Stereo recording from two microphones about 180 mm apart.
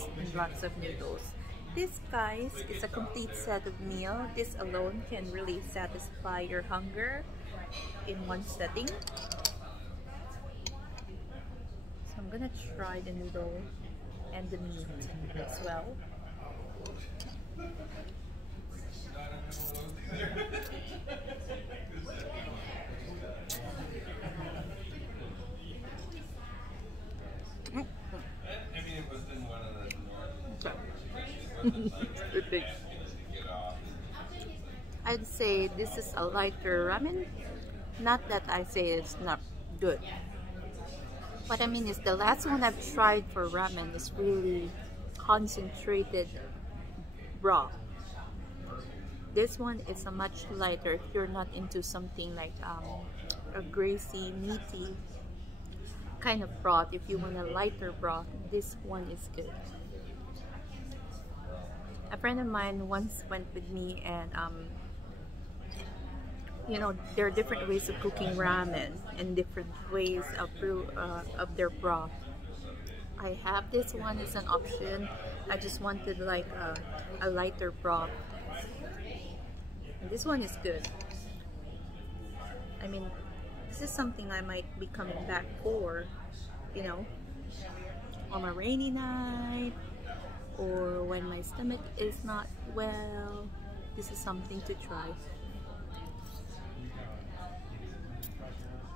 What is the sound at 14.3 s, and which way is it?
A woman's voice, 10° right (ahead or behind).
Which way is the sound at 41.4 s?
20° right (ahead or behind).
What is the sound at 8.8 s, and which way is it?
Speech, 25° left (ahead or behind).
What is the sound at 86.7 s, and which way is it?
A woman's voice, 10° right (ahead or behind).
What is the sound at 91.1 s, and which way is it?
A woman's voice, 20° right (ahead or behind).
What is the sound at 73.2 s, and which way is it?
A woman's voice, 20° right (ahead or behind).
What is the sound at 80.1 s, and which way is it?
A woman's voice, 10° right (ahead or behind).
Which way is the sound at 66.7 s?
5° right (ahead or behind).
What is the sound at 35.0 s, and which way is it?
A woman's voice, 15° right (ahead or behind).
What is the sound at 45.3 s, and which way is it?
A woman's voice, 15° right (ahead or behind).